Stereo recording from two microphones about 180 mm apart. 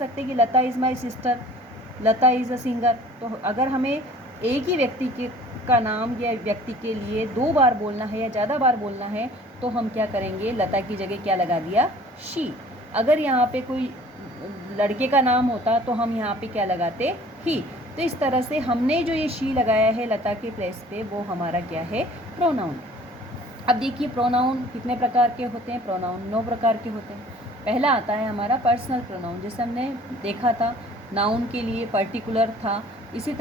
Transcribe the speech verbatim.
सकते कि लता is my sister, Lata is a singer. तो अगर हमें एक ही व्यक्ति के का नाम या व्यक्ति के लिए दो बार बोलना है या ज़्यादा बार बोलना है तो हम क्या करेंगे, लता की जगह क्या लगा दिया, शी। अगर यहाँ पे कोई लड़के का नाम होता तो हम यहाँ पे क्या लगाते, ही। तो इस तरह से हमने जो ये शी लगाया है लता के प्लेस पे वो हमारा क्या है, प्रोनाउन। अब देखिए प्रोनाउन कितने प्रकार के होते हैं, प्रोनाउन नौ प्रकार के होते हैं। पहला आता है हमारा पर्सनल प्रोनाउन, जैसे हमने देखा था नाउन के लिए पर्टिकुलर था, इसी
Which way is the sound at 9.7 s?
10° right (ahead or behind).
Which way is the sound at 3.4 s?
10° right (ahead or behind).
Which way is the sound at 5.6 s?
10° right (ahead or behind).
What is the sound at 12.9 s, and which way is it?
A woman's voice, 10° right (ahead or behind).